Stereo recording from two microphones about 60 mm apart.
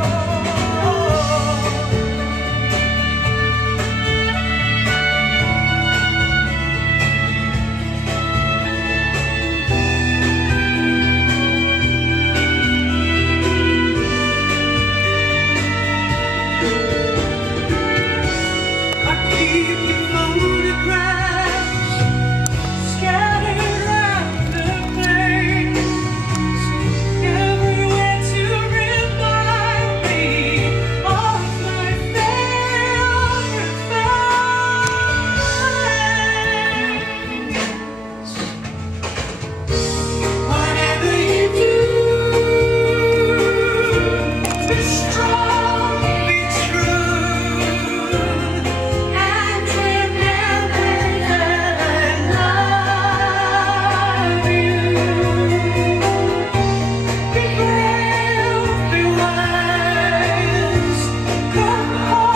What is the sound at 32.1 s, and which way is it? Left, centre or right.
Music, centre.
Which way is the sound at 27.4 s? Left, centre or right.
Centre.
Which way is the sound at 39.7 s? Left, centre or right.
Centre.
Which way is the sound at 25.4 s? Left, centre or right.
Centre.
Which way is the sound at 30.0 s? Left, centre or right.
Right.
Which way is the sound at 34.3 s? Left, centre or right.
Centre.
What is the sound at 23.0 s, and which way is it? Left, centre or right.
Music, right.